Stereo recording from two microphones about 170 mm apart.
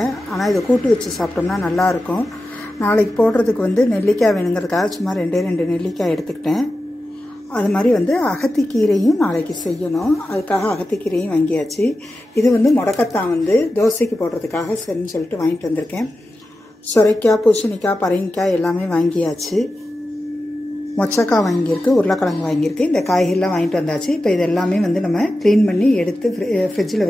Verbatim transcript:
ஆனால் இதை கூட்டு வச்சு சாப்பிட்டோம்னா நல்லாயிருக்கும். நாளைக்கு போடுறதுக்கு வந்து நெல்லிக்காய் வேணுங்கிறதுக்காக சும்மா ரெண்டே ரெண்டு நெல்லிக்காய் எடுத்துக்கிட்டேன். அது மாதிரி வந்து அகத்திக்கீரையும் நாளைக்கு செய்யணும், அதுக்காக அகத்திக்கீரையும் வாங்கியாச்சு. இது வந்து முடக்கத்தான் வந்து தோசைக்கு போடுறதுக்காக சரின்னு சொல்லிட்டு வாங்கிட்டு வந்திருக்கேன். சுரைக்காய், பூசணிக்காய், பரங்கிக்காய் எல்லாமே வாங்கியாச்சு. மொச்சக்காய் வாங்கியிருக்கு, உருளைக்கிழங்கு வாங்கியிருக்கு. இந்த காய்கறிலாம் வாங்கிட்டு வந்தாச்சு. இப்போ இது எல்லாமே வந்து நம்ம க்ளீன் பண்ணி எடுத்து ஃப்ரிட்ஜில்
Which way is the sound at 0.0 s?
Centre (ahead or behind).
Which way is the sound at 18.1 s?
Centre (ahead or behind).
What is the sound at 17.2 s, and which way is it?
A woman's voice, 5° left (ahead or behind).